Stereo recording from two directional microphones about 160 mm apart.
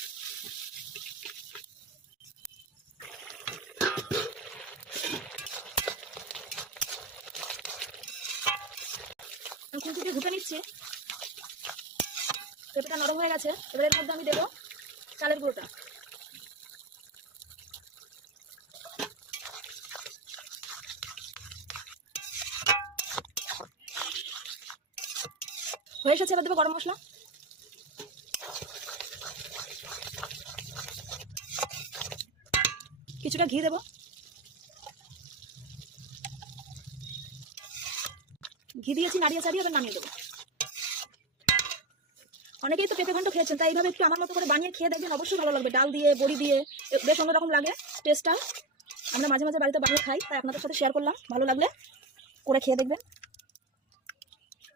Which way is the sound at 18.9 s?
Centre (ahead or behind).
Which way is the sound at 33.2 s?
40° right (ahead or behind).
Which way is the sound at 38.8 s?
45° right (ahead or behind).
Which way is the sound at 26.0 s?
35° right (ahead or behind).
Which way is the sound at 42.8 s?
50° right (ahead or behind).